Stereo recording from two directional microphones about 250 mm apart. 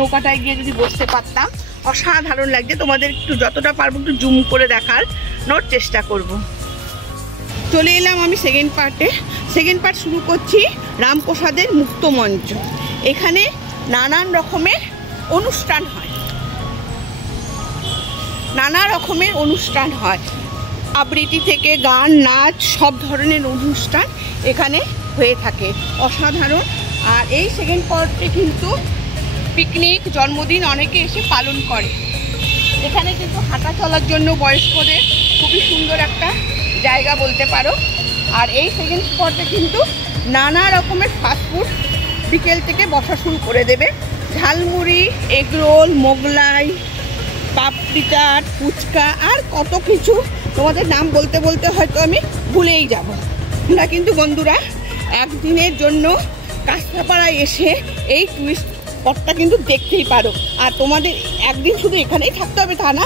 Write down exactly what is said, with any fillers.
নৌকাটায় গিয়ে যদি বসতে পারতাম অসাধারণ লাগছে। তোমাদের একটু যতটা পারবো একটু জুম করে দেখার নোট চেষ্টা করব। চলে এলাম আমি সেকেন্ড পার্টে। সেকেন্ড পার্ট শুরু করছি রামপ্রসাদের মুক্ত মঞ্চ। এখানে নানান রকমের অনুষ্ঠান হয়, নানা রকমের অনুষ্ঠান হয়, আবৃত্তি থেকে গান, নাচ, সব ধরনের অনুষ্ঠান এখানে হয়ে থাকে, অসাধারণ। আর এই সেকেন্ড পার্টে কিন্তু পিকনিক, জন্মদিন অনেকে এসে পালন করে। এখানে কিন্তু হাঁটা চলার জন্য বয়স্কদের খুবই সুন্দর একটা জায়গা বলতে পারো। আর এই সেকেন্ড স্পটে কিন্তু নানা রকমের ফাস্টফুড বিকেল থেকে বসা শুরু করে দেবে। ঝালমুড়ি, এগরোল, মোগলাই, পাপড়ি চাট, ফুচকা আর কত কিছু, তোমাদের নাম বলতে বলতে হয়তো আমি ভুলেই যাব। আমরা কিন্তু বন্ধুরা একদিনের জন্য কাঁচরাপাড়ায় এসে এই টুরিস্ট স্পটটা কিন্তু দেখতেই পারো। আর তোমাদের একদিন শুধু এখানেই থাকতে হবে তা না,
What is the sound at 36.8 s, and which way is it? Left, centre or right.
Speech, centre.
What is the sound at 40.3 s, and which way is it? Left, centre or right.
Speech, centre.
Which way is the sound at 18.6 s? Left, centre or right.
Centre.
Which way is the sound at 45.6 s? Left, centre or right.
Centre.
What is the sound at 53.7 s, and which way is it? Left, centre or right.
Speech, right.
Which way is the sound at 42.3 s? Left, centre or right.
Centre.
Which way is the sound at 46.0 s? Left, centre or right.
Right.